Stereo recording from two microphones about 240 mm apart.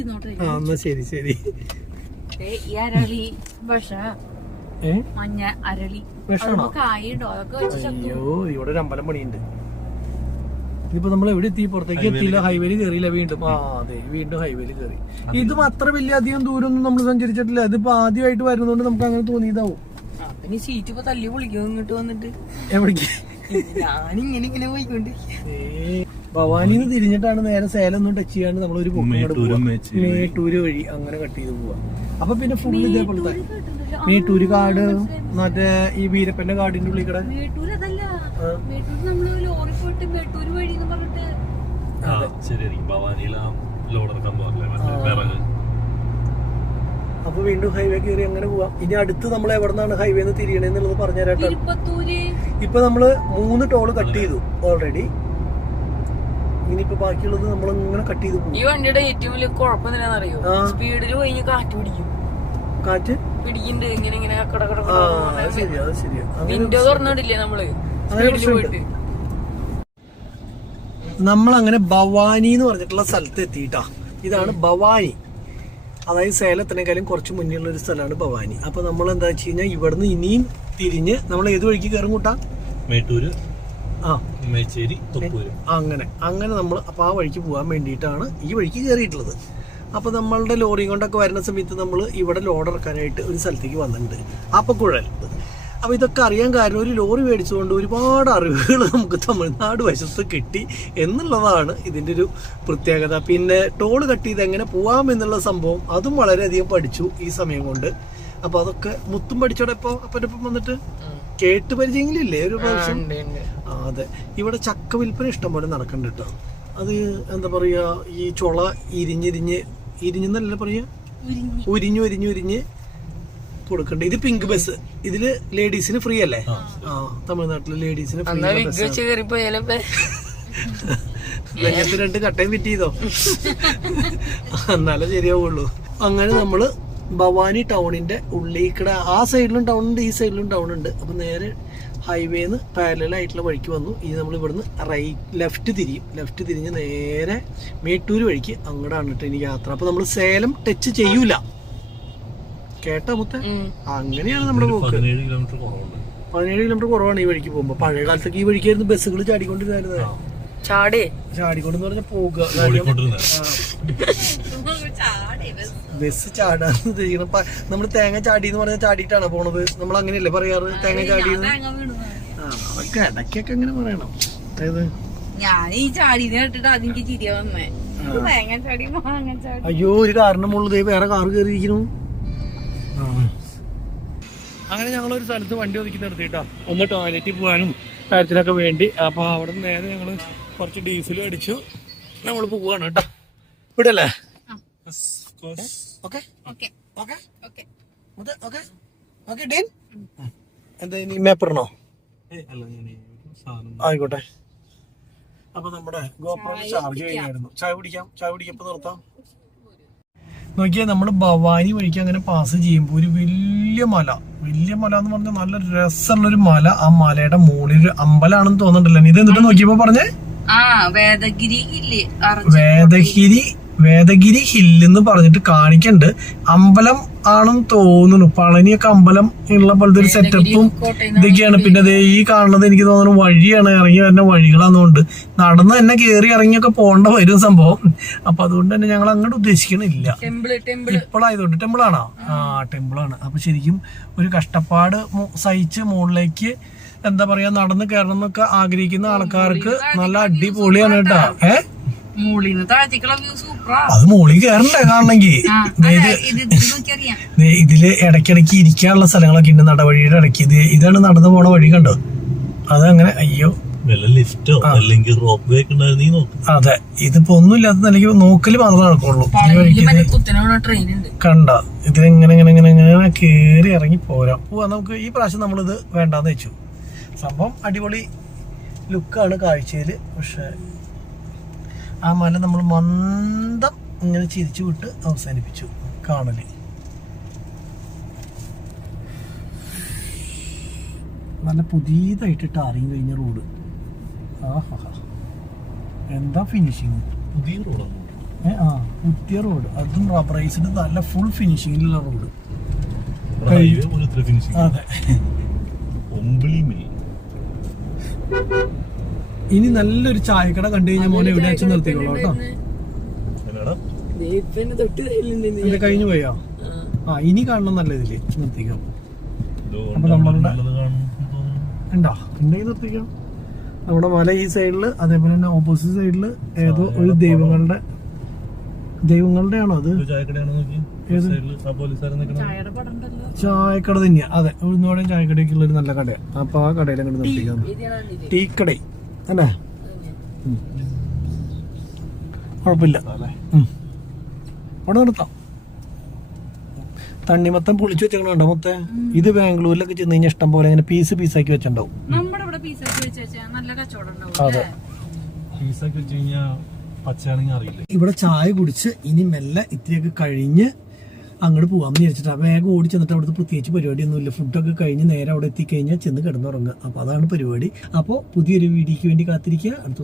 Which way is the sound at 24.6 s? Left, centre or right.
Left.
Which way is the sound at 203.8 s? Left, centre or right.
Centre.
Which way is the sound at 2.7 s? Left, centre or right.
Centre.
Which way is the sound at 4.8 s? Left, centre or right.
Centre.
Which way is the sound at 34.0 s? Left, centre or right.
Centre.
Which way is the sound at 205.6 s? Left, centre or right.
Centre.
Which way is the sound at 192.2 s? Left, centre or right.
Centre.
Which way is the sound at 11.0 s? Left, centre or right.
Centre.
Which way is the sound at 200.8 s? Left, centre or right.
Centre.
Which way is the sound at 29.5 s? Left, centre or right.
Centre.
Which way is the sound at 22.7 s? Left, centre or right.
Centre.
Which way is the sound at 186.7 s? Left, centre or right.
Left.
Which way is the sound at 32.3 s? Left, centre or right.
Centre.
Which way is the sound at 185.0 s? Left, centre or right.
Centre.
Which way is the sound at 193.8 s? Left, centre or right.
Centre.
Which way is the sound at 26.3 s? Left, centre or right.
Centre.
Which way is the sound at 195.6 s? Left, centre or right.
Centre.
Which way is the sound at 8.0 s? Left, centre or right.
Centre.